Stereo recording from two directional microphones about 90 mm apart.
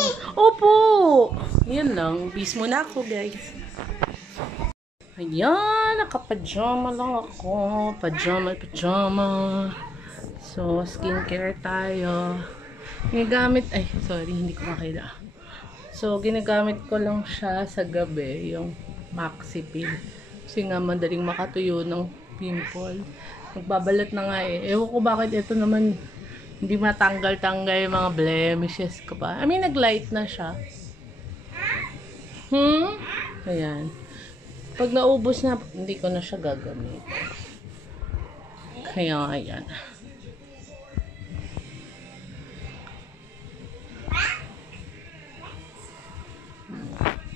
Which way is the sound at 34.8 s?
20° right (ahead or behind).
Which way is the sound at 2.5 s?
15° right (ahead or behind).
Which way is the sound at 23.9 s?
15° right (ahead or behind).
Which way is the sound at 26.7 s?
10° right (ahead or behind).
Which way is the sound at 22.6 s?
30° right (ahead or behind).